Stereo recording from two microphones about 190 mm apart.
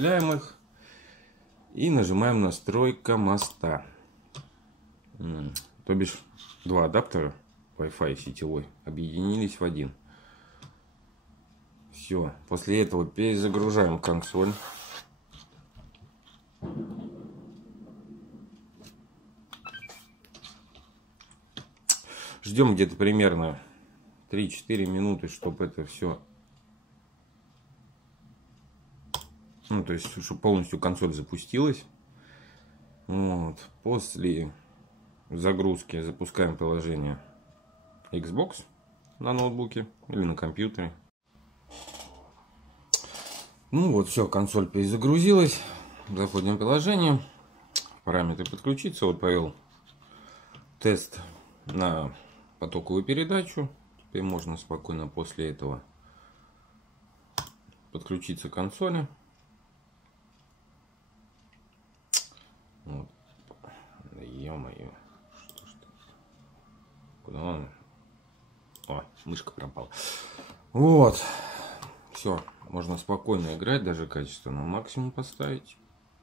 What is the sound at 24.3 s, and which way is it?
Speech, 40° right (ahead or behind).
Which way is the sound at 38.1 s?
45° right (ahead or behind).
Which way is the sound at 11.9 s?
40° right (ahead or behind).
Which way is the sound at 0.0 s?
40° right (ahead or behind).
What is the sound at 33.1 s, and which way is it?
Speech, 40° right (ahead or behind).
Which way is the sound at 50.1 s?
40° right (ahead or behind).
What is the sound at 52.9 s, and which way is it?
Speech, 50° right (ahead or behind).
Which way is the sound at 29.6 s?
40° right (ahead or behind).